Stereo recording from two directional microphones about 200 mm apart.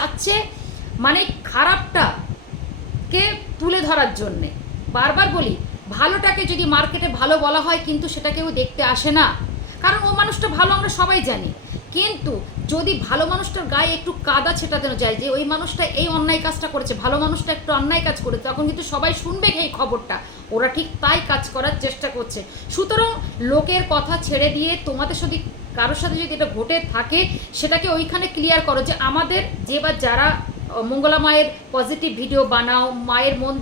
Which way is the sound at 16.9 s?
15° left (ahead or behind).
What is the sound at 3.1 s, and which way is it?
A woman's voice, 15° left (ahead or behind).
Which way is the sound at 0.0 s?
15° left (ahead or behind).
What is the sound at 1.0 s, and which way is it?
A woman's voice, 15° left (ahead or behind).